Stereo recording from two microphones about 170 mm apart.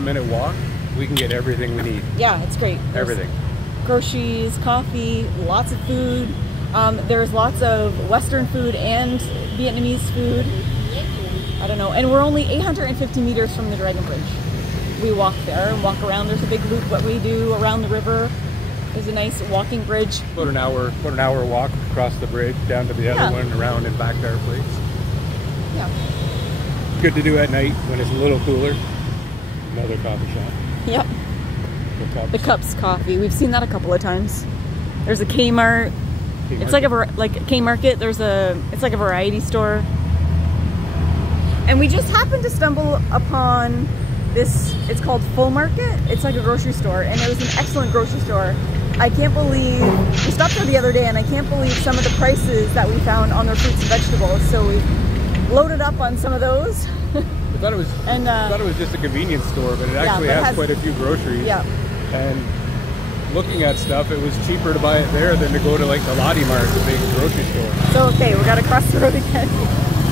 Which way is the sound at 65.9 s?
5° left (ahead or behind).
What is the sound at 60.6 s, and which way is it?
Speech, 20° left (ahead or behind).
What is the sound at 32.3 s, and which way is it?
A woman's voice, 30° left (ahead or behind).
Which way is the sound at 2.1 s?
35° right (ahead or behind).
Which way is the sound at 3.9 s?
30° right (ahead or behind).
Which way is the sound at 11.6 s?
30° right (ahead or behind).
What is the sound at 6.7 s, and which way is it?
Speech, 30° right (ahead or behind).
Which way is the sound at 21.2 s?
15° left (ahead or behind).